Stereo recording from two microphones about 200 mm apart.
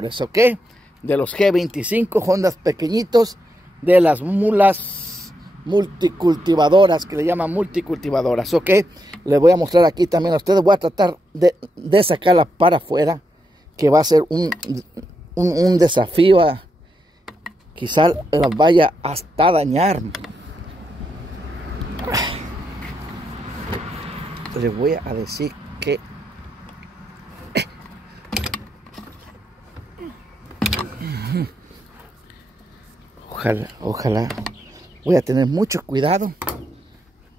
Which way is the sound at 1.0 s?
10° left (ahead or behind).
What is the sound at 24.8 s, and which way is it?
Speech, 50° right (ahead or behind).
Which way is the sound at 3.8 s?
10° right (ahead or behind).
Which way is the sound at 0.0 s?
25° right (ahead or behind).